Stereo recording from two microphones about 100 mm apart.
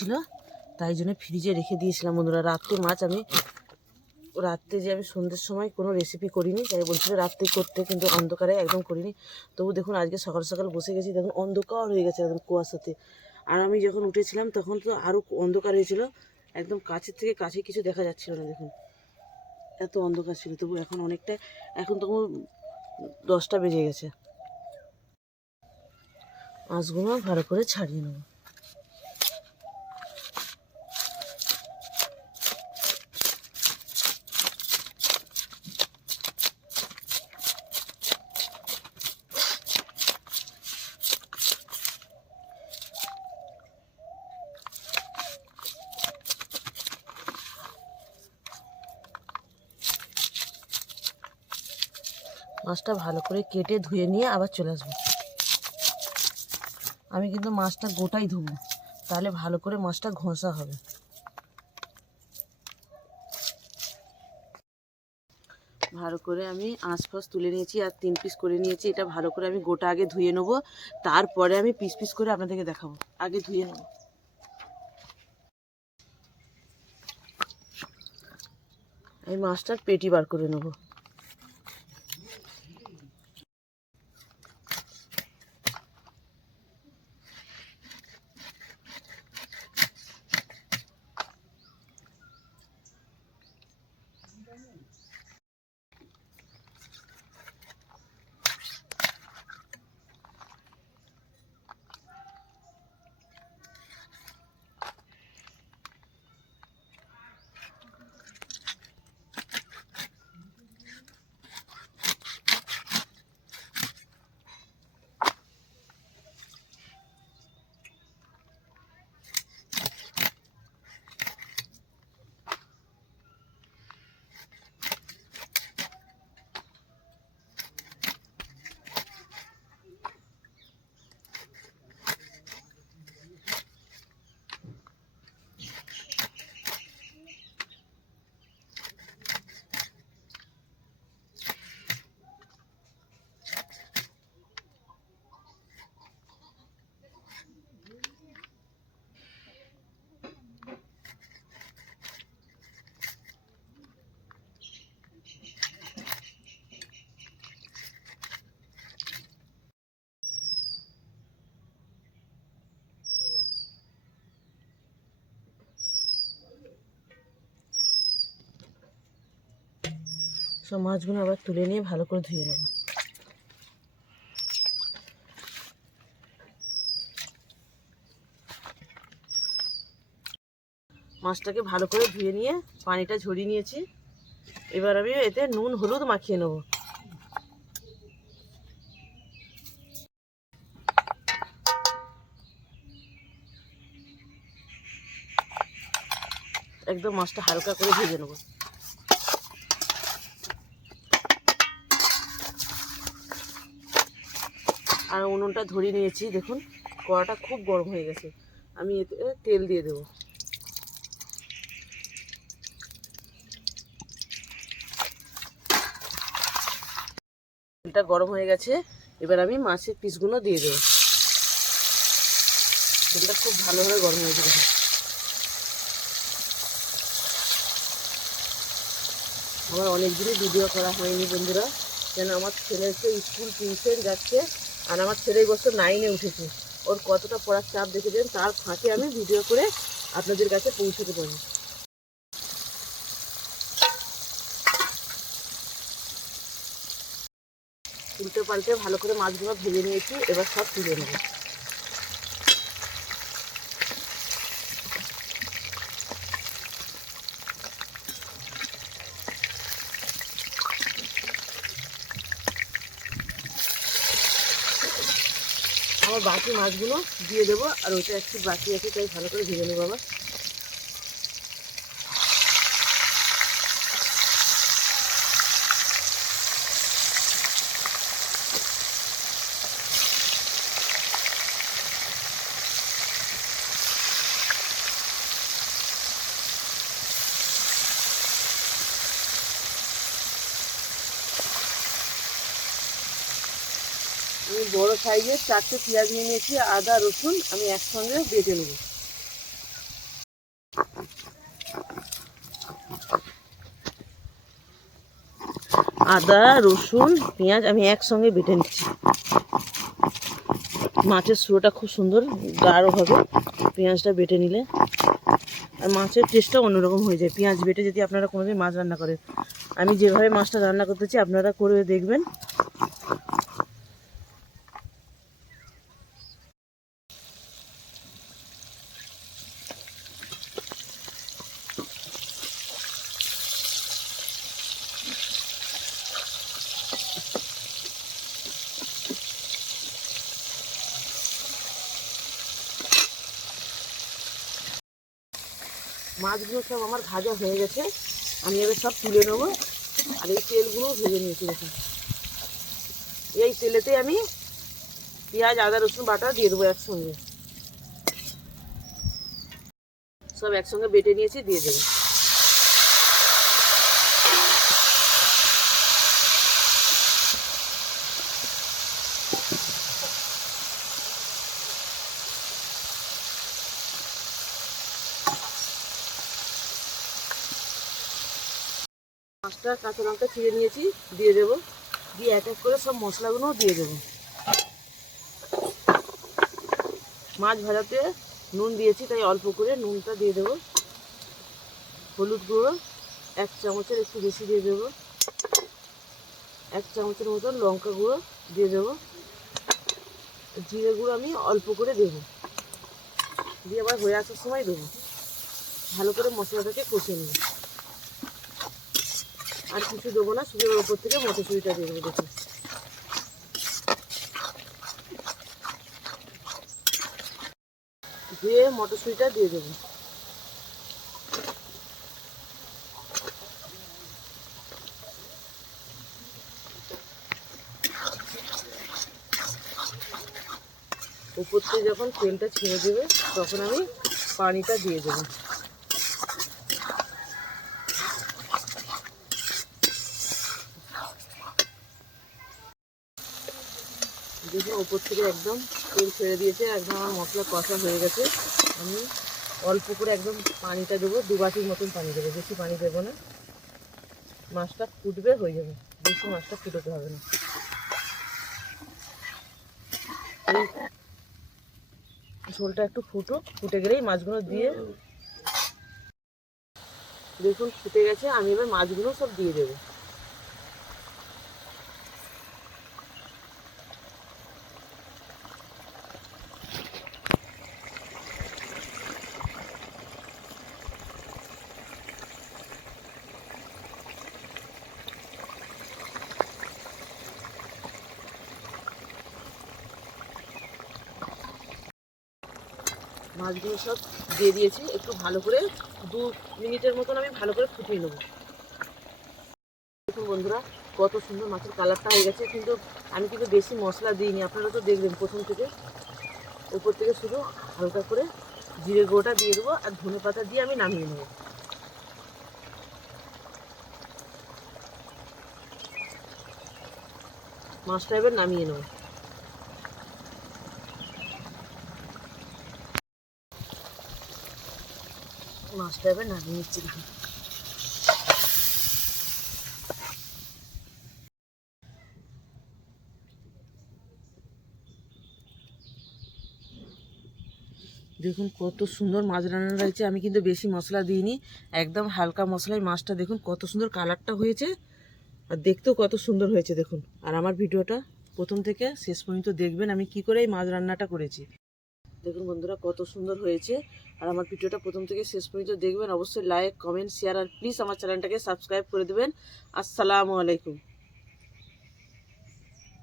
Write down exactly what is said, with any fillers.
ছিল, তাই জন্য ফ্রিজে রেখে দিয়েছিলাম বন্ধুরা। রাত্রে মাছ আমি রাত্রে যে আমি সন্ধ্যের সময় কোনো রেসিপি করিনি, তাই বলছিল রাত্রে করতে, কিন্তু অন্ধকারে একদম করিনি। তবু দেখুন আজকে সকাল সকাল বসে গেছি, দেখুন অন্ধকার হয়ে গেছে একদম কুয়াশাতে। আর আমি যখন উঠেছিলাম তখন তো আরও অন্ধকার হয়েছিল, একদম কাছের থেকে কাছে কিছু দেখা যাচ্ছিল না, দেখুন এত অন্ধকার ছিল। তবু এখন অনেকটা, এখন তখন দশটা বেজে গেছে। মাছগুলো ভালো করে ছাড়িয়ে নেব। মাছটা ভালো করে কেটে ধুয়ে নিয়ে আবার চলে আসবো। আমি কিন্তু মাছটা গোটাই ধুবো, তাহলে ভালো করে মাছটা ঘষা হবে। ভালো করে আমি আঁশ ফাঁস তুলে নিয়েছি আর তিন পিস করে নিয়েছি। এটা ভালো করে আমি গোটা আগে ধুয়ে নেবো, তারপরে আমি পিস পিস করে আপনাদেরকে দেখাবো। আগে ধুয়ে নেবো। এই মাছটার পেটি বার করে নেবো। সব মাছগুলো আবার তুলে নিয়ে ভালো করে ধুয়ে নেব। মাছটাকে ভালো করে ধুয়ে নিয়ে পানিটা ঝরিয়ে নিয়েছি। এবার আমি এতে নুন হলুদ মাখিয়ে নেব। একদম মাছটা হালকা করে ভেজে নেব। আর উনুনটা ধরিয়ে নিয়েছি, দেখুন কড়াটা খুব গরম হয়ে গেছে। আমি এতে তেল দিয়ে দেব। তেলটা গরম হয়ে গেছে, এবার আমি মাছের পিসগুলো দিয়ে দেব। তেলটা খুব ভালোভাবে গরম হয়ে গেছে। আমার অনেক দিনই ভিডিও করা হয়নি বন্ধুরা, যেন আমার ছেলে এসে স্কুল টিউশন যাচ্ছে, আর আমার ছেলে এই বছর নাইনে উঠেছে। ওর কতটা পড়ার চাপ দেখেছেন, তার ফাঁকে আমি ভিডিও করে আপনাদের কাছে পৌঁছতে পারি। উল্টে পাল্টে ভালো করে মাছগুলো ভেজে নিয়েছি, এবার সব তুলে নেব। আমার বাকি মাছগুলো দিয়ে দেবো, আর ওইটা একটু বাকি আছে, তাই ভালো করে ভেজে নেবো আবার। আমি বড়ো সাইজের চারটে পেঁয়াজ নিয়ে নিয়েছি, আদা রসুন আমি একসঙ্গে বেটে নেব। আদা রসুন পেঁয়াজ আমি একসঙ্গে বেটে নিচ্ছি। মাছের সুরোটা খুব সুন্দর গাঢ় হবে পেঁয়াজটা বেটে নিলে, আর মাছের টেস্টটা অন্যরকম হয়ে যায় পেঁয়াজ বেটে যদি আপনারা কোনোদিন মাছ রান্না করেন। আমি যেভাবে মাছটা রান্না করতেছি আপনারা করে দেখবেন। মাছগুলো সব আমার ভাজা হয়ে গেছে, আমি এবার সব তুলে নেবো। আর এই তেলগুলো ভেজে নিয়েছি দেখুন, এই তেলেতে আমি পেঁয়াজ আদা রসুন বাটা দিয়ে দেবো একসঙ্গে, সব একসঙ্গে বেটে নিয়েছি দিয়ে দেবো। মাছটা কাঁচা লঙ্কা চিড়ে নিয়েছি দিয়ে দেবো, দিয়ে এক এক করে সব মশলাগুলোও দিয়ে দেবো। মাছ ভাজাতে নুন দিয়েছি তাই অল্প করে নুনটা দিয়ে দেবো। হলুদ গুঁড়ো এক চামচের একটু বেশি দিয়ে দেবো, এক চামচের মতন লঙ্কা গুঁড়ো দিয়ে দেবো, জিরে গুঁড়ো আমি অল্প করে দেবো, দিয়ে আবার হয়ে আসার সময় দেবো। ভালো করে মশলাটাকে কষে নেব, আর কিছু দেবো না, শুধু ওপর থেকে মটরশুঁটিটা দিয়ে দেবো। দেখুন দিয়ে মটরশুঁটিটা দিয়ে দেবো। উপর থেকে যখন তেলটা ছেড়ে দেবে তখন আমি পানিটা দিয়ে দেবো। দেখুন ওপর থেকে একদম তেল ছেড়ে দিয়েছে, একদম আমার মশলা কষা হয়ে গেছে। আমি অল্প করে একদম পানিটা দেবো, দু বাটির মতন পানি দেবো, বেশি পানি দেবো না। মাছটা ফুটবে হয়ে যাবে, বেশি মাছটা ফুটোতে হবে না। ঝোলটা একটু ফুটুক, ফুটে গেলেই মাছগুলো দিয়ে দেখুন ফুটে গেছে। আমি এবার মাছগুলো সব দিয়ে দেবো। মাছগুলো সব দিয়ে দিয়েছি, একটু ভালো করে দু মিনিটের মতন আমি ভালো করে ফুটিয়ে নেবো। দেখুন বন্ধুরা কত সুন্দর মাছের কালারটা হয়ে গেছে, কিন্তু আমি কিন্তু বেশি মশলা দিইনি, আপনারা তো দেখবেন প্রথম থেকে। উপর থেকে শুধু হালকা করে জিরে গুঁড়োটা দিয়ে দেবো আর ধনে পাতা দিয়ে আমি নামিয়ে নেবো। মাছটা এবার নামিয়ে নেবো। মাছটা এবার নামিয়ে নিচ্ছি। দেখুন দেখুন কত সুন্দর মাছ রান্না রয়েছে, আমি কিন্তু বেশি মশলা দিইনি, একদম হালকা মশলায় মাছটা দেখুন কত সুন্দর কালারটা হয়েছে, আর দেখতেও কত সুন্দর হয়েছে দেখুন। আর আমার ভিডিওটা প্রথম থেকে শেষ পর্যন্ত দেখবেন আমি কি করে এই মাছ রান্নাটা করেছি। দেখুন বন্ধুরা কত সুন্দর হয়েছে, আর আমার ভিডিওটা প্রথম থেকে শেষ পর্যন্ত দেখবেন। অবশ্যই like comment share R please আমার চ্যানেলটাকে সাবস্ক্রাইব করে দেবেন। আসসালামু আলাইকুম।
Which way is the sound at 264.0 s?
20° left (ahead or behind).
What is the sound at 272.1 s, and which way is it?
Water, 15° left (ahead or behind).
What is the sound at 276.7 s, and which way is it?
Stream, 10° left (ahead or behind).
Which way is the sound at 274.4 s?
5° left (ahead or behind).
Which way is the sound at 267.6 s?
15° right (ahead or behind).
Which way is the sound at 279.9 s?
15° left (ahead or behind).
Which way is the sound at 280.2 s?
10° left (ahead or behind).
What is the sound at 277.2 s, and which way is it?
Frying, centre (ahead or behind).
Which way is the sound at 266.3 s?
55° right (ahead or behind).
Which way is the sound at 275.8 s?
5° left (ahead or behind).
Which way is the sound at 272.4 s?
Centre (ahead or behind).